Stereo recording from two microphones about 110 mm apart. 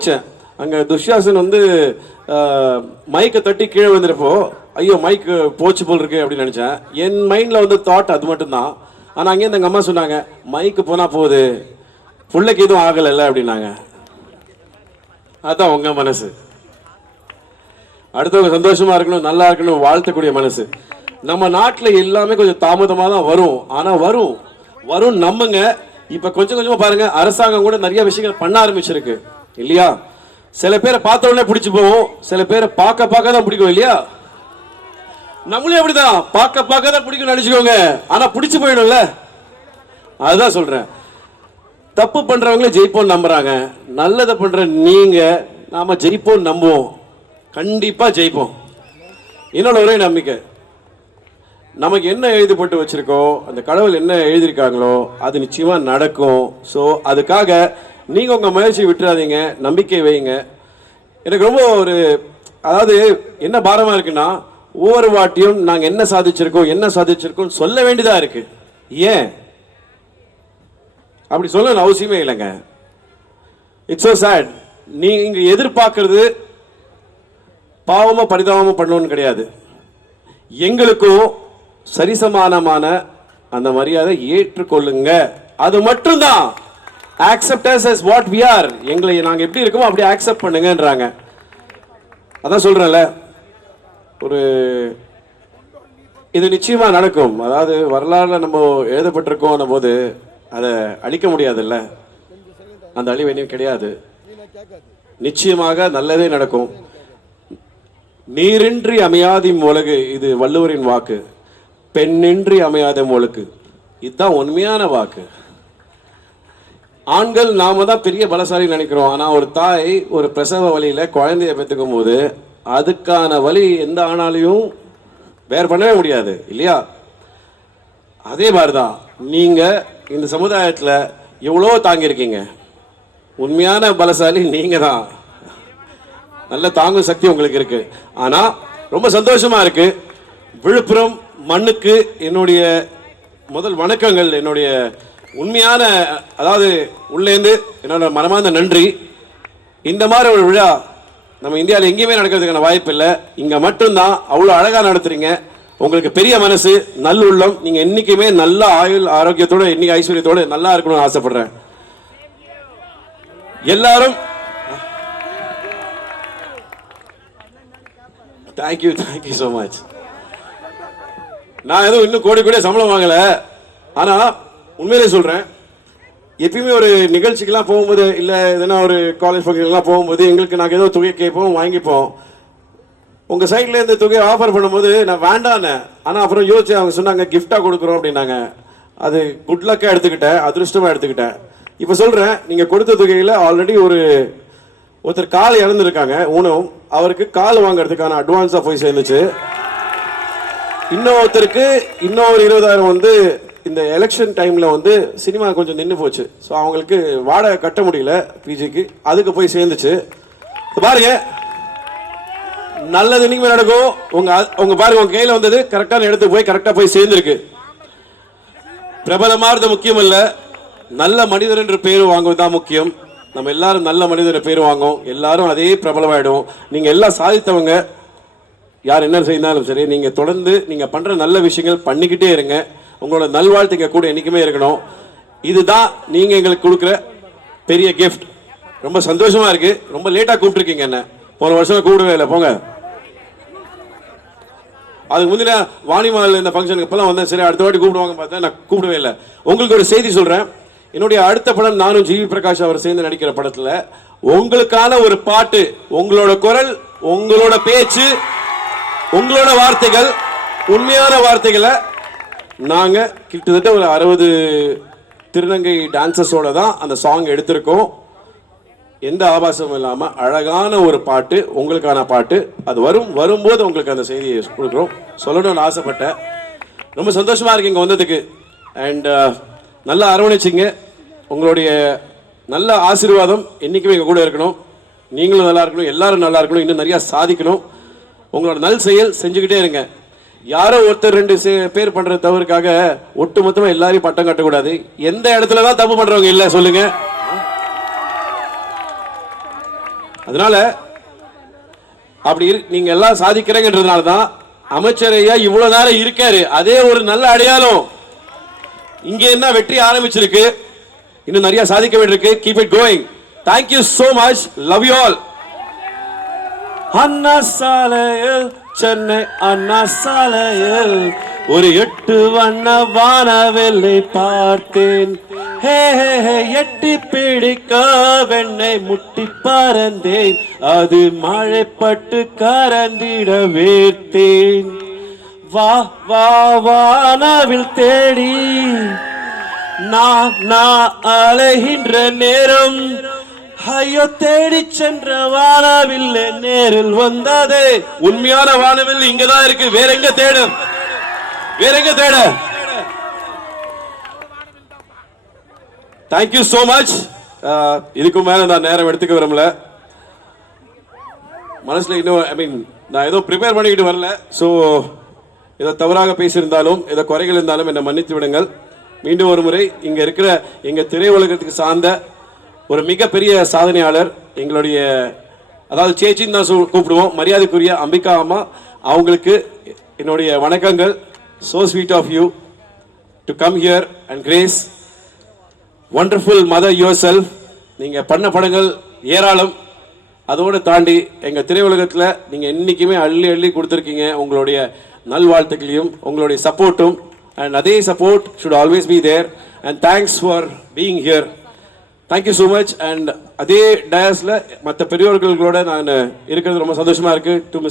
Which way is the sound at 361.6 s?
20° right (ahead or behind).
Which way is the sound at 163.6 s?
15° right (ahead or behind).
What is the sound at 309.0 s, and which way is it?
A man's voice, 20° right (ahead or behind).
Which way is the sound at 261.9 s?
45° left (ahead or behind).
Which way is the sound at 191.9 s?
25° right (ahead or behind).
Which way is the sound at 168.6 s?
20° right (ahead or behind).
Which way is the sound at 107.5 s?
20° right (ahead or behind).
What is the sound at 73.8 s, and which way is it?
A man's voice, 20° right (ahead or behind).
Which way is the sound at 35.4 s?
15° right (ahead or behind).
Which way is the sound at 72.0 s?
20° right (ahead or behind).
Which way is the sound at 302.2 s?
15° right (ahead or behind).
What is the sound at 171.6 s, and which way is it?
A man's voice, 20° right (ahead or behind).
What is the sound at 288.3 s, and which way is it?
A man's voice, 20° right (ahead or behind).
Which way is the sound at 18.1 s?
15° right (ahead or behind).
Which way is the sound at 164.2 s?
40° left (ahead or behind).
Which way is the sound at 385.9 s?
20° right (ahead or behind).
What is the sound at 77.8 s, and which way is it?
A man's voice, 20° right (ahead or behind).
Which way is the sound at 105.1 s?
15° right (ahead or behind).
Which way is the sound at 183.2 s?
25° right (ahead or behind).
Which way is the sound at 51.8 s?
15° right (ahead or behind).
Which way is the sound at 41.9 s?
20° right (ahead or behind).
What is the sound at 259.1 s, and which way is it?
A man's voice, 20° right (ahead or behind).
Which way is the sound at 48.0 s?
15° right (ahead or behind).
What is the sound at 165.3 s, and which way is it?
Crowd, 40° left (ahead or behind).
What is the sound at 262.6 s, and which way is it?
A man's voice, 20° right (ahead or behind).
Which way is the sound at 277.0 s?
20° right (ahead or behind).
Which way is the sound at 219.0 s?
20° right (ahead or behind).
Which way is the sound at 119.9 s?
20° right (ahead or behind).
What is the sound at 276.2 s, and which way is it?
Chop, 35° left (ahead or behind).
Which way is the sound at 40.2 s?
20° right (ahead or behind).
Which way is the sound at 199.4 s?
40° left (ahead or behind).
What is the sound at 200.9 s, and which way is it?
A man's voice, 25° right (ahead or behind).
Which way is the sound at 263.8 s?
20° right (ahead or behind).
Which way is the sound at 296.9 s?
40° left (ahead or behind).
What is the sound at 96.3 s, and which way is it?
A man's voice, 15° right (ahead or behind).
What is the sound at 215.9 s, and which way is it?
A man's voice, 20° right (ahead or behind).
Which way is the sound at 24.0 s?
15° right (ahead or behind).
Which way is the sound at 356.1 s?
20° right (ahead or behind).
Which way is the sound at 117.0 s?
20° right (ahead or behind).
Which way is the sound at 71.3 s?
20° right (ahead or behind).